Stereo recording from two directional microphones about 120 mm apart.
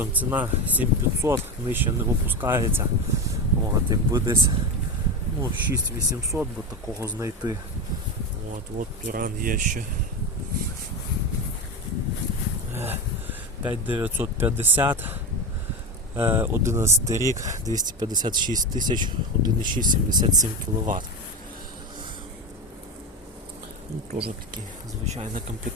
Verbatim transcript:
Ціна сім п'ятсот, нижче не випускається. От, якби десь ну, шість вісімсот би такого знайти. От, от Туран є ще. п'ять дев'ятсот п'ятдесят, одинадцятий рік, двісті п'ятдесят шість тисяч, один і шість, сімдесят сім кіловат. Ну, теж такий звичайна комплектація.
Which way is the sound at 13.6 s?
15° right (ahead or behind).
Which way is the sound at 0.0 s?
15° right (ahead or behind).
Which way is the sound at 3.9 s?
30° right (ahead or behind).